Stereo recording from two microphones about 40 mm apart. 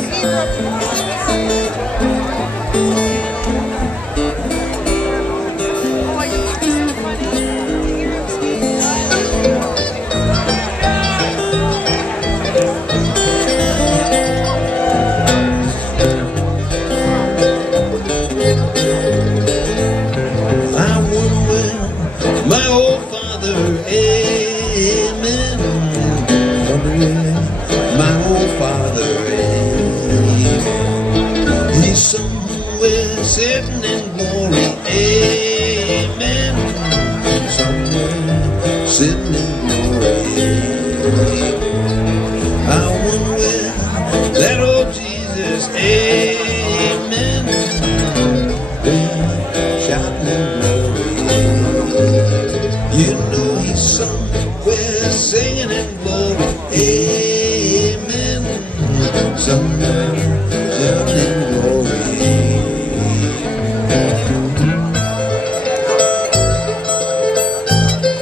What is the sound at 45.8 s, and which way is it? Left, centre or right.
Music, left.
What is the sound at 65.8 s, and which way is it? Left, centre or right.
Music, left.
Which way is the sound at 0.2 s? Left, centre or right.
Left.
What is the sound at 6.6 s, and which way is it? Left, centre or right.
Music, left.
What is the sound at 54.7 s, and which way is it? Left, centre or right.
Music, left.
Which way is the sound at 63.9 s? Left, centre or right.
Left.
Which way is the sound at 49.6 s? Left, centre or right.
Left.